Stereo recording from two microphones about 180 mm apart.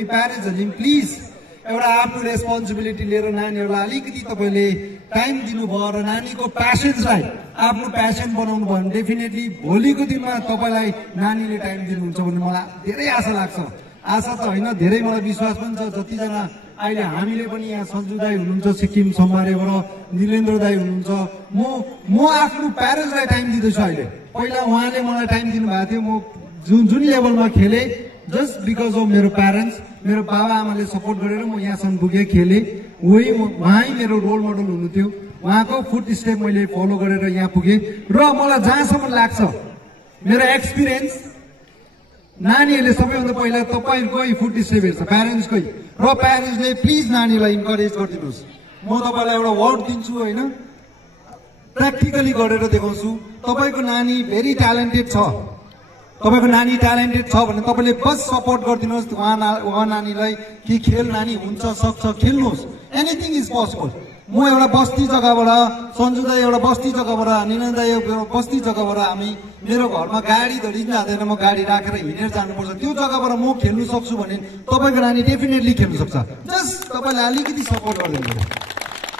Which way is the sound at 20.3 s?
60° right (ahead or behind).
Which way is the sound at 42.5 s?
60° right (ahead or behind).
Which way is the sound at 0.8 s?
70° right (ahead or behind).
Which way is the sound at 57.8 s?
35° right (ahead or behind).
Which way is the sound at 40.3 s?
60° right (ahead or behind).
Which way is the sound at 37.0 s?
60° right (ahead or behind).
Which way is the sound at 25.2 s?
65° right (ahead or behind).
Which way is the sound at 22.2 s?
70° right (ahead or behind).